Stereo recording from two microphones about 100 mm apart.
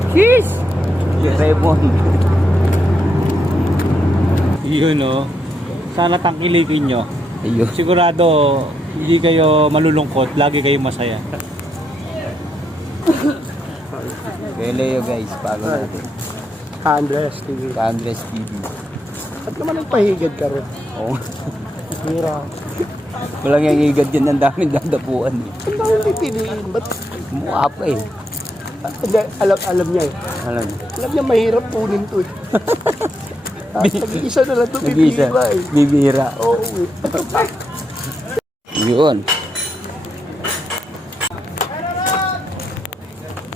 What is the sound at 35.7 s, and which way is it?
Speech, 25° right (ahead or behind).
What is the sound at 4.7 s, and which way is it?
Speech, 55° right (ahead or behind).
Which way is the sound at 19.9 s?
15° right (ahead or behind).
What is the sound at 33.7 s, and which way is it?
Speech, 5° right (ahead or behind).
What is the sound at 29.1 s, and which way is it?
Speech, 5° right (ahead or behind).